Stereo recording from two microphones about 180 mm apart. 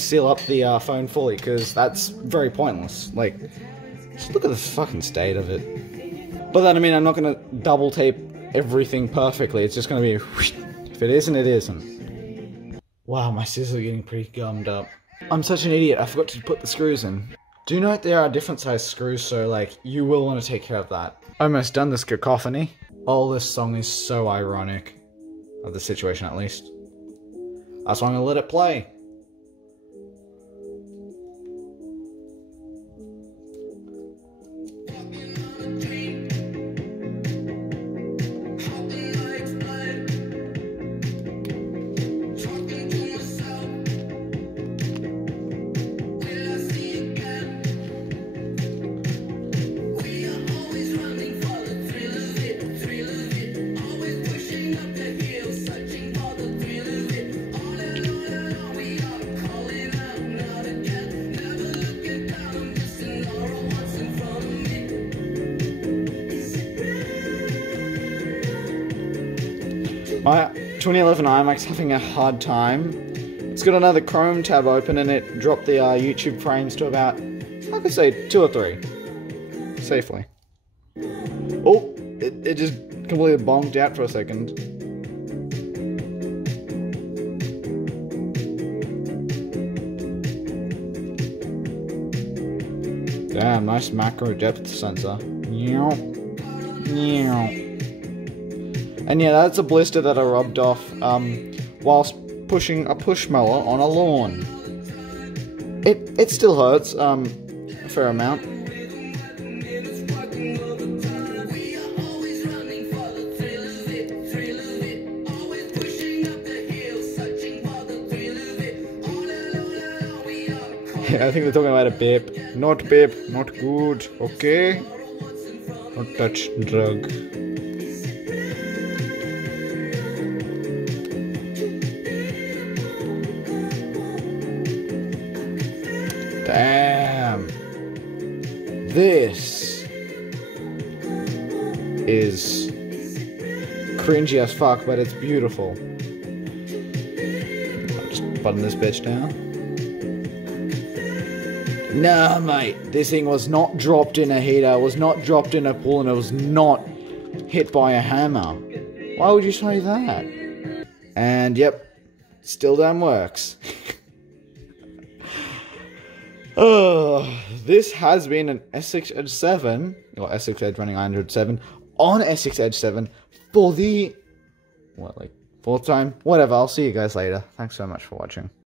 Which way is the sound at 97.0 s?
30° right (ahead or behind).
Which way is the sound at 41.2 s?
15° right (ahead or behind).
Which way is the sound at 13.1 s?
40° right (ahead or behind).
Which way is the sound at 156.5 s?
30° right (ahead or behind).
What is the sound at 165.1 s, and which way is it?
Music, 35° right (ahead or behind).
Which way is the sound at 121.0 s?
40° right (ahead or behind).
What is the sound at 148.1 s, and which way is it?
Speech, 40° right (ahead or behind).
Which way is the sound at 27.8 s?
35° right (ahead or behind).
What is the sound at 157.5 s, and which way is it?
Speech, 35° right (ahead or behind).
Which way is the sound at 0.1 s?
50° right (ahead or behind).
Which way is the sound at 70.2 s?
40° right (ahead or behind).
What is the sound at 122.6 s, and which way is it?
Speech, 50° right (ahead or behind).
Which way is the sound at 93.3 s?
40° right (ahead or behind).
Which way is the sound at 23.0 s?
30° right (ahead or behind).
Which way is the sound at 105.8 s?
25° right (ahead or behind).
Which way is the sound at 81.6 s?
45° right (ahead or behind).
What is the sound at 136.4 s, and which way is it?
Music, 45° right (ahead or behind).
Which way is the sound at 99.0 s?
30° right (ahead or behind).